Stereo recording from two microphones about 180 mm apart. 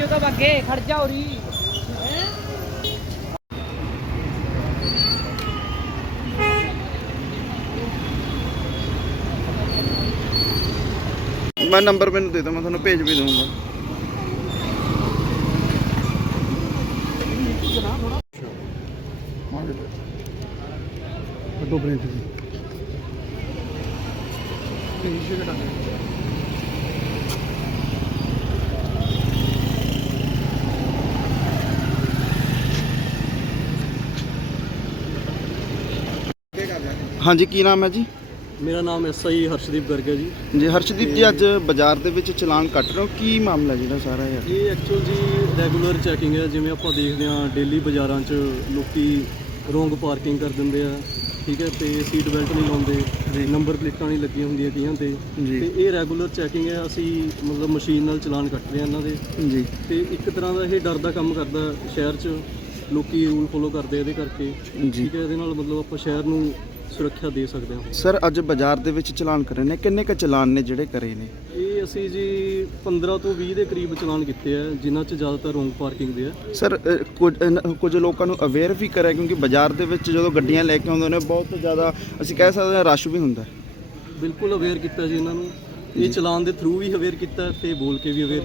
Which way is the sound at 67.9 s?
20° left (ahead or behind).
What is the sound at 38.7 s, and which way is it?
Speech, 30° left (ahead or behind).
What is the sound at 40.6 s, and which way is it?
Speech, 30° left (ahead or behind).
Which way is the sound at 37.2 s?
40° left (ahead or behind).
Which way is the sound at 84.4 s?
30° left (ahead or behind).